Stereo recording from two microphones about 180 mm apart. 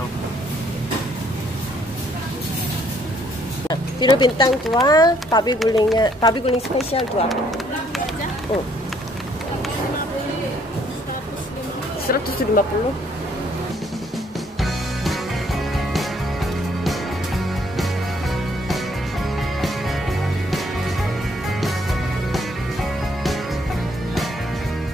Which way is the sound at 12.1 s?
55° left (ahead or behind).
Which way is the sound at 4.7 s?
20° left (ahead or behind).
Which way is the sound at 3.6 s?
25° left (ahead or behind).